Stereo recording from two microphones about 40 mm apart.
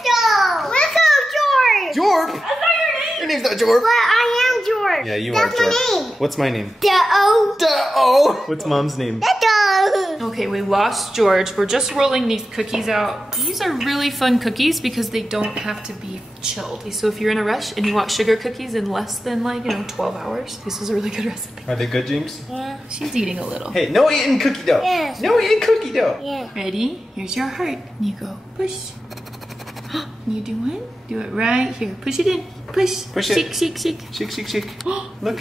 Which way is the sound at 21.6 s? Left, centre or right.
Centre.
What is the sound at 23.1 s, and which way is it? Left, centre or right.
Speech, centre.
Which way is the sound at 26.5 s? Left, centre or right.
Centre.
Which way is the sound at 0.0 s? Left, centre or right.
Centre.